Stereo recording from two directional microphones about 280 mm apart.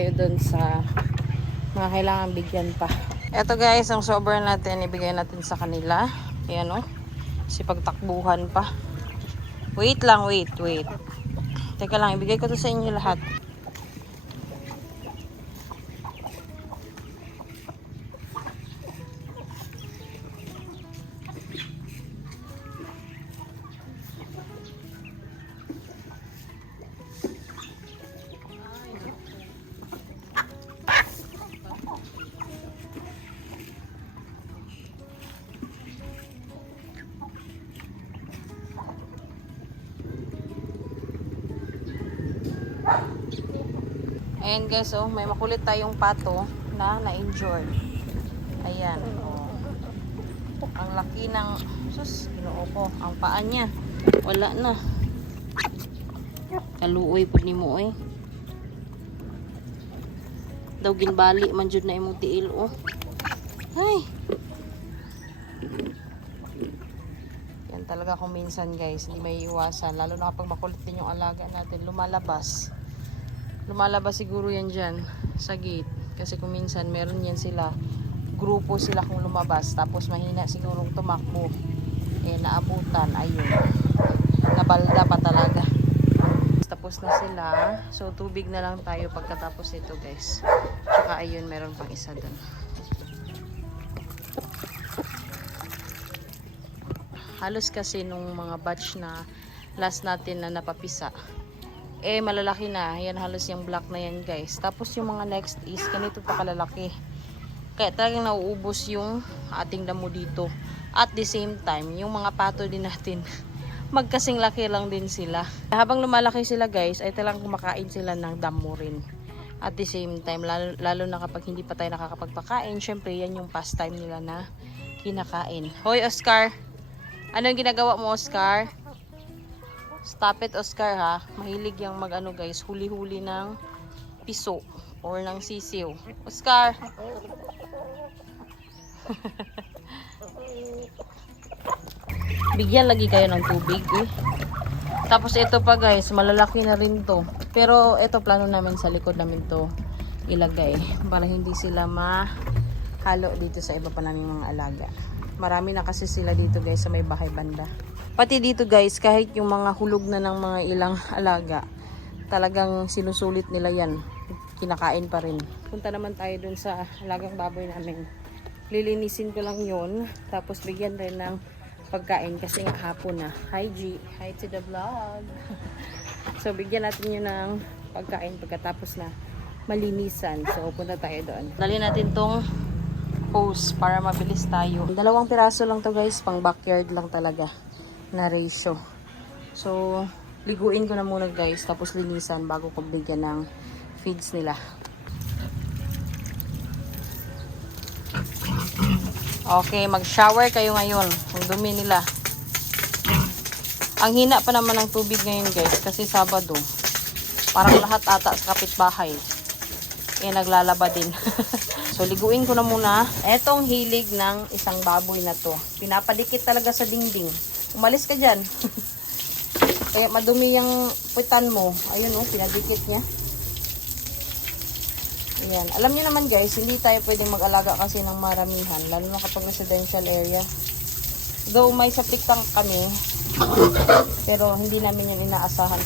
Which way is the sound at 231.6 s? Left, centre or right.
Centre.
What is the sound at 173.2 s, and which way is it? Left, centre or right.
Speech, centre.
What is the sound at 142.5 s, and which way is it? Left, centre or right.
Speech, centre.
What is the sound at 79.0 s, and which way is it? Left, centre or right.
A woman's voice, centre.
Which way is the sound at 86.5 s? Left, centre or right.
Centre.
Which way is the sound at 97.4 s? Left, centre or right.
Centre.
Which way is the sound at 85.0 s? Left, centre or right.
Centre.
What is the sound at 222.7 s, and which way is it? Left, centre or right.
Speech, centre.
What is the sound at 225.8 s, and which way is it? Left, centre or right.
Speech, centre.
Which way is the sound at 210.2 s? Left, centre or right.
Centre.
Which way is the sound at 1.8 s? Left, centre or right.
Centre.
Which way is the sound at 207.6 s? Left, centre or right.
Centre.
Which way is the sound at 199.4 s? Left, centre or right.
Centre.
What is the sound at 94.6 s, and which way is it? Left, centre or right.
Trickle, centre.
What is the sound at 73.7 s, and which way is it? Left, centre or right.
A woman's voice, centre.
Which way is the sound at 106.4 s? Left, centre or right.
Centre.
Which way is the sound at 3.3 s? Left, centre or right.
Centre.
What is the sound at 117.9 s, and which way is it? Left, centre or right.
A man's voice, centre.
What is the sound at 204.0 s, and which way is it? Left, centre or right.
Speech, centre.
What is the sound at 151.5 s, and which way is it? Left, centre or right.
Speech, centre.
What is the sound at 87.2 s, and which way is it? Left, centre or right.
A woman's voice, centre.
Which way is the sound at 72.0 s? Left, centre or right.
Centre.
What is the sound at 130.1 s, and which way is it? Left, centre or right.
A man's voice, centre.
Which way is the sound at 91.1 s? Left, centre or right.
Centre.